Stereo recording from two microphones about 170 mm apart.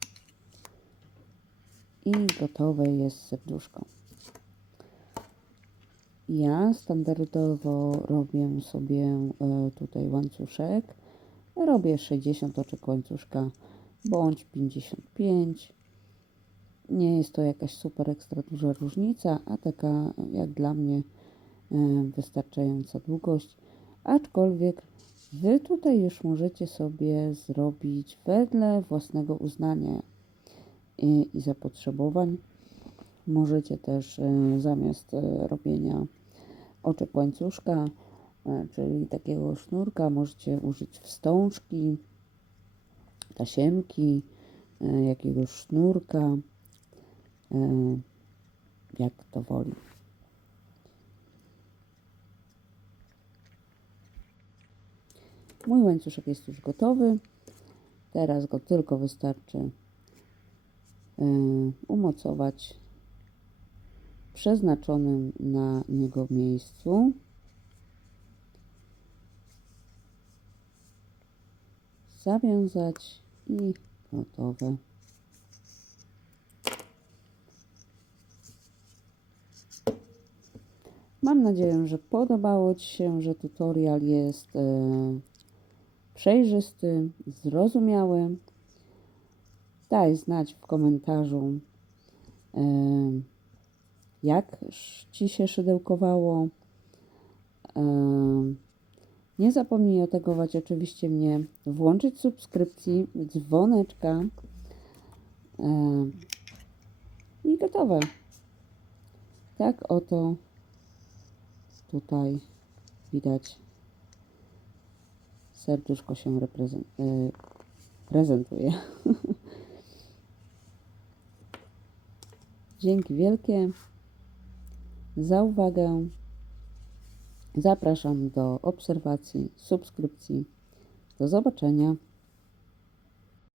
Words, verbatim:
I gotowe jest serduszko. Ja standardowo robię sobie tutaj łańcuszek. Robię sześćdziesiąt oczek łańcuszka bądź pięćdziesiąt pięć. Nie jest to jakaś super ekstra duża różnica, a taka jak dla mnie wystarczająca długość. Aczkolwiek Wy tutaj już możecie sobie zrobić wedle własnego uznania i, i zapotrzebowań. Możecie też zamiast robienia oczek łańcuszka, czyli takiego sznurka, możecie użyć wstążki, tasiemki, jakiegoś sznurka, jak to woli. Mój łańcuszek jest już gotowy. Teraz go tylko wystarczy umocować w przeznaczonym na niego miejscu. Zawiązać i gotowe. Mam nadzieję, że podobało Ci się, że tutorial jest e, przejrzysty, zrozumiały. Daj znać w komentarzu, e, jak Ci się szydełkowało. E, nie zapomnij otagować oczywiście mnie, włączyć subskrypcji, dzwoneczka e, i gotowe. Tak oto tutaj widać, serduszko się reprezentuje. prezentuje. Dzięki wielkie za uwagę. Zapraszam do obserwacji, subskrypcji. Do zobaczenia.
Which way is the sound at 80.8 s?
20° right (ahead or behind).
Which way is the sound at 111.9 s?
25° right (ahead or behind).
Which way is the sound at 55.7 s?
25° right (ahead or behind).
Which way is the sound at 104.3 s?
25° right (ahead or behind).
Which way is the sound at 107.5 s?
25° right (ahead or behind).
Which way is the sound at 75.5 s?
10° left (ahead or behind).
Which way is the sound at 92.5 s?
25° right (ahead or behind).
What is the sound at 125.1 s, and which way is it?
Speech, 25° right (ahead or behind).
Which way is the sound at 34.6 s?
25° right (ahead or behind).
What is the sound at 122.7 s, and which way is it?
Speech, 25° right (ahead or behind).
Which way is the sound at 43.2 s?
25° right (ahead or behind).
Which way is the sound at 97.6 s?
25° right (ahead or behind).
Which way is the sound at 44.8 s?
25° right (ahead or behind).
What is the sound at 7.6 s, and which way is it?
Speech, centre (ahead or behind).